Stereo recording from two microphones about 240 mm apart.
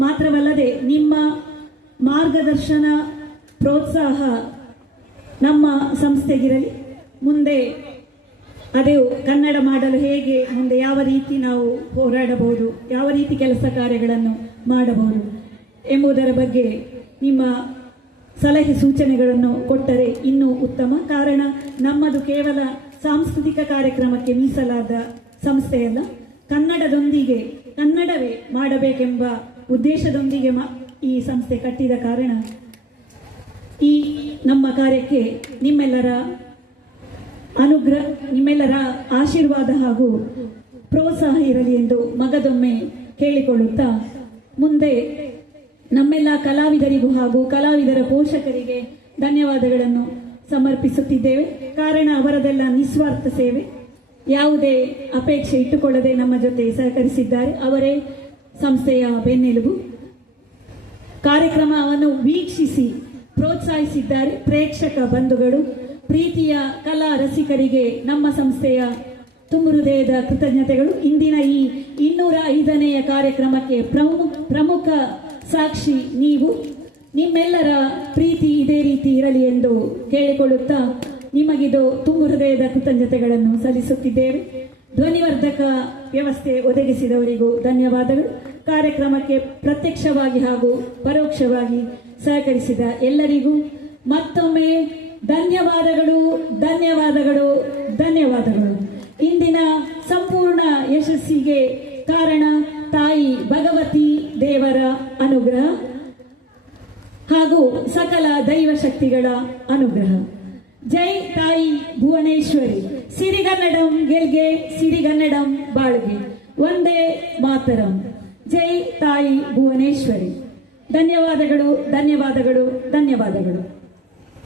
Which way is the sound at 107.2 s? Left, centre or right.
Right.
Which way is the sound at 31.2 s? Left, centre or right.
Right.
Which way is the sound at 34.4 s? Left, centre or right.
Right.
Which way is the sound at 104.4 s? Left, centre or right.
Right.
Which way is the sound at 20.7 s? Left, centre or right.
Right.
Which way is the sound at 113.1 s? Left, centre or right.
Right.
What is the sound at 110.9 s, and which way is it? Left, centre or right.
A woman's voice, right.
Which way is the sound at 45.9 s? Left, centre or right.
Right.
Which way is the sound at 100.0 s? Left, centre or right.
Right.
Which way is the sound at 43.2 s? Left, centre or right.
Right.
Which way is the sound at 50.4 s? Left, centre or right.
Right.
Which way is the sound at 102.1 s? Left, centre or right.
Right.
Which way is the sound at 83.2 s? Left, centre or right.
Right.